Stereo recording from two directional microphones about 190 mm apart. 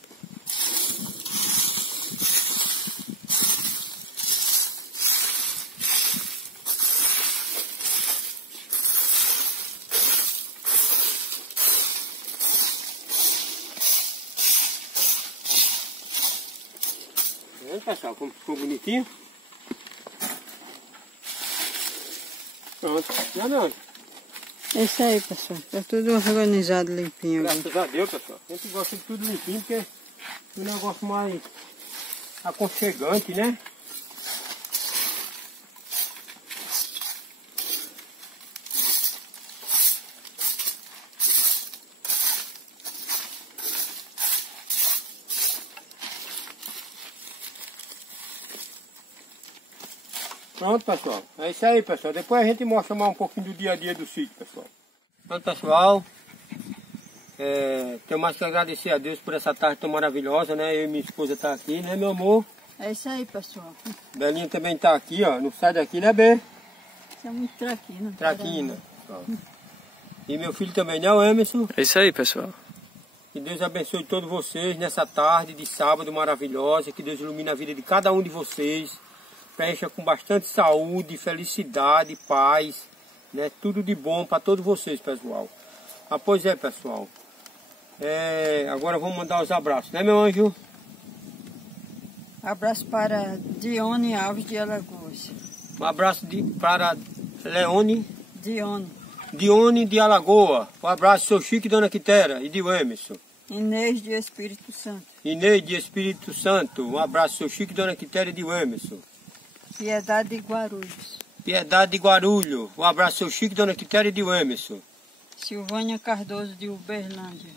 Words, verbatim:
Pessoal, como ficou bonitinho. Pronto, já não. É isso aí, pessoal. Tá tudo organizado, limpinho. Graças aqui. a Deus, pessoal. A gente gosta de tudo limpinho porque é um negócio mais aconchegante, né? Pronto, pessoal. É isso aí, pessoal. Depois a gente mostra mais um pouquinho do dia a dia do sítio, pessoal. Pronto, pessoal. É, tenho mais que agradecer a Deus por essa tarde tão maravilhosa, né? Eu e minha esposa tá aqui, né, meu amor? É isso aí, pessoal. Belinha também tá aqui, ó. Não sai daqui, né, Bê? Isso é muito traquina. Traquina. E meu filho também, né, o Emerson? É isso aí, pessoal. Que Deus abençoe todos vocês nessa tarde de sábado maravilhosa. Que Deus ilumine a vida de cada um de vocês. Fecha com bastante saúde, felicidade, paz, né? Tudo de bom para todos vocês, pessoal. Ah, pois é, pessoal. É, agora vamos mandar os abraços, né, meu anjo? Abraço para Dione Alves de Alagoas. Um abraço de, para Leone. Dione. Dione de Alagoa. Um abraço, seu Chico e Dona Quitera e de Emerson. Inês de Espírito Santo. Inês de Espírito Santo. Um abraço, seu Chico e Dona Quitera e de Emerson. Piedade de Guarulhos. Piedade de Guarulhos. Um abraço, seu Chico, Dona Quitéria e de Emerson. Silvânia Cardoso de Uberlândia.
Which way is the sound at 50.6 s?
25° right (ahead or behind).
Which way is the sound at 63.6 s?
Centre (ahead or behind).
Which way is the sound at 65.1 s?
Centre (ahead or behind).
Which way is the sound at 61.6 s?
30° right (ahead or behind).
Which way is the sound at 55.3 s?
Centre (ahead or behind).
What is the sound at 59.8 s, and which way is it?
Speech, 5° right (ahead or behind).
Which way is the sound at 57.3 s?
Centre (ahead or behind).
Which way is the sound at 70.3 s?
Centre (ahead or behind).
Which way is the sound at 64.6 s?
30° right (ahead or behind).